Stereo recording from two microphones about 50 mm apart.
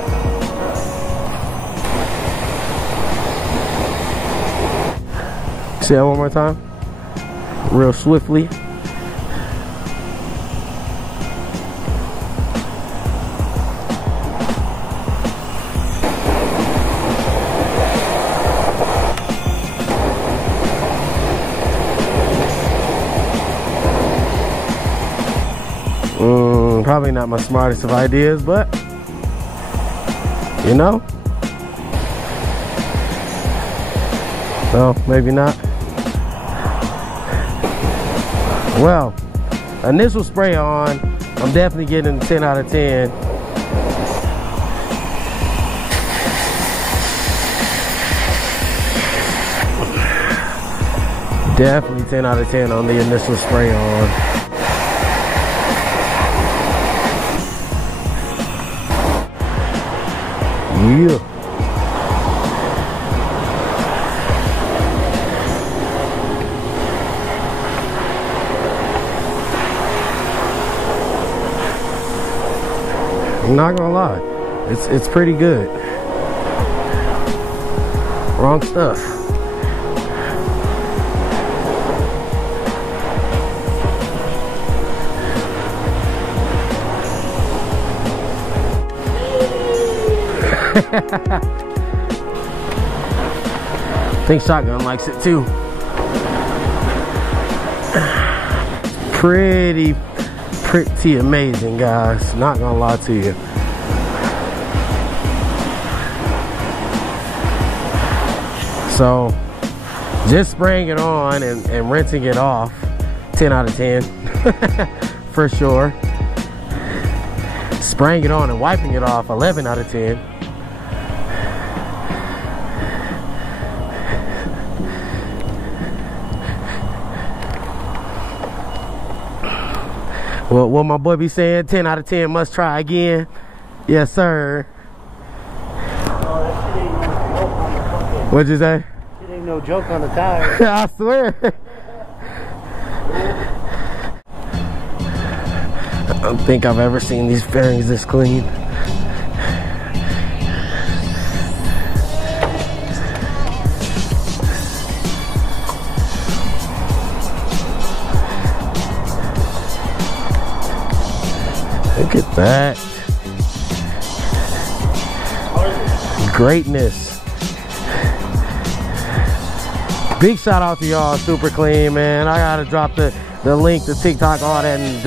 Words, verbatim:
Say that one more time. Real swiftly. Mm, probably not my smartest of ideas, but you know, no, maybe not. Well, initial spray on, I'm definitely getting a ten out of ten. Definitely ten out of ten on the initial spray on. Yeah. I'm not gonna lie, it's it's pretty good. Wrong stuff. I think Shotgun likes it too. Pretty, pretty amazing, guys. Not gonna lie to you. So, just spraying it on and, and rinsing it off, ten out of ten, for sure. Spraying it on and wiping it off, eleven out of ten. Well, what my boy be saying, ten out of ten, must try again. Yes, sir. What'd you say? It ain't no joke on the tire. I swear. I don't think I've ever seen these fairings this clean. Look at that. Greatness. Big shout out to y'all, Super Clean, man. I gotta drop the, the link, the TikTok, all that. And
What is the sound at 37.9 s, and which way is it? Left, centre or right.
Music, left.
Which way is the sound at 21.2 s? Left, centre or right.
Right.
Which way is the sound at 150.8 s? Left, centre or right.
Centre.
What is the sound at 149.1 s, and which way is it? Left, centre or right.
Music, left.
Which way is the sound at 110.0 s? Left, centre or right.
Centre.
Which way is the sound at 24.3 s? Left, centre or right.
Right.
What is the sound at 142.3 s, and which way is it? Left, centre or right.
Gasp, left.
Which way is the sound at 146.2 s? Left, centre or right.
Left.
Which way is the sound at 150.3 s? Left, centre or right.
Centre.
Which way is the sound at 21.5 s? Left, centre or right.
Right.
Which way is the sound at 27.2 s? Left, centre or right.
Centre.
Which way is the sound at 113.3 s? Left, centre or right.
Left.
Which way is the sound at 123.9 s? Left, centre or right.
Left.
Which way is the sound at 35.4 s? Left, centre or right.
Centre.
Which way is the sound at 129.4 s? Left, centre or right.
Left.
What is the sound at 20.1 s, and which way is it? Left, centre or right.
Train, left.